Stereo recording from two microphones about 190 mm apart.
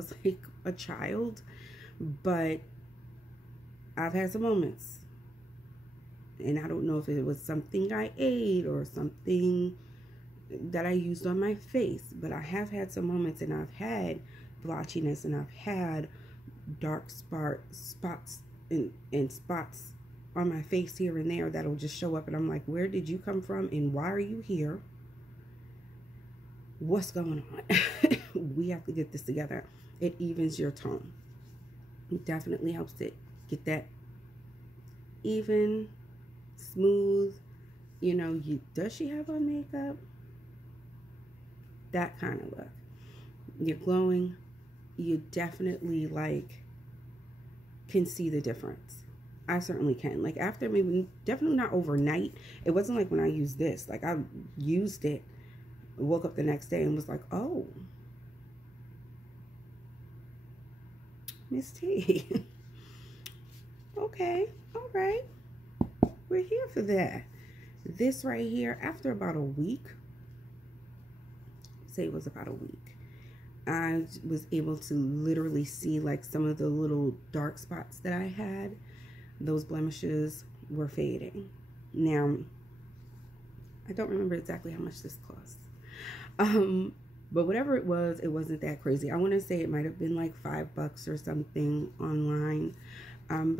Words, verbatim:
was like a child, but I've had some moments, and I don't know if it was something I ate or something that I used on my face, but I have had some moments, and I've had blotchiness, and I've had dark spot spots and, and spots on my face here and there that'll just show up, and I'm like, where did you come from, and why are you here? What's going on? We have to get this together. It evens your tone. It definitely helps it get that even, smooth. You know, you does she have on makeup? That kind of look. You're glowing. You definitely like can see the difference. I certainly can. Like after maybe, definitely not overnight. It wasn't like when I used this. Like I used it, woke up the next day and was like, oh, Miss T. Okay, all right. We're here for that. This right here, after about a week, say it was about a week, I was able to literally see like some of the little dark spots that I had. Those blemishes were fading. Now, I don't remember exactly how much this cost. Um, but whatever it was, it wasn't that crazy. I want to say it might have been like five bucks or something online. Um,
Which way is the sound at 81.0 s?
35° left (ahead or behind).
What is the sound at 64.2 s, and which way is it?
Speech, 35° left (ahead or behind).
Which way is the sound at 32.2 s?
Centre (ahead or behind).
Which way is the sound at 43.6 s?
Centre (ahead or behind).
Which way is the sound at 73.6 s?
Centre (ahead or behind).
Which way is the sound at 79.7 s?
Centre (ahead or behind).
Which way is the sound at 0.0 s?
Centre (ahead or behind).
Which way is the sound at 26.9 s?
Centre (ahead or behind).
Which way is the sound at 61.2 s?
Centre (ahead or behind).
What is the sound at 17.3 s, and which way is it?
A woman's voice, centre (ahead or behind).